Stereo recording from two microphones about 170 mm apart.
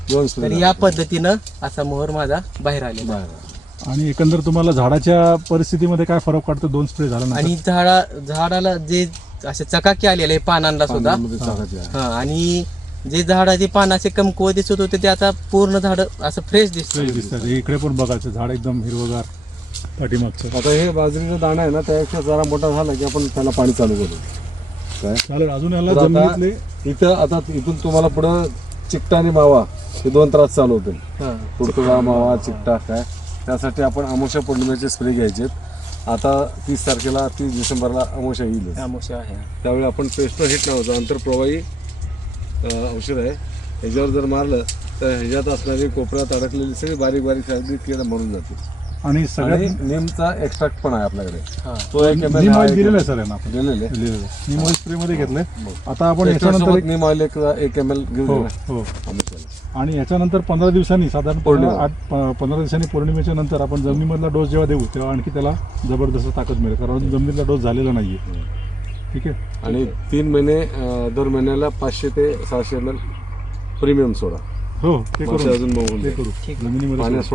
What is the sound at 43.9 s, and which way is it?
Speech, 70° left (ahead or behind).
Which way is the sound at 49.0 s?
15° right (ahead or behind).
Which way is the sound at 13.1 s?
5° right (ahead or behind).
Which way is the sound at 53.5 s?
10° left (ahead or behind).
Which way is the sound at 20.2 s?
45° right (ahead or behind).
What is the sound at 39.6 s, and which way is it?
Speech, 55° left (ahead or behind).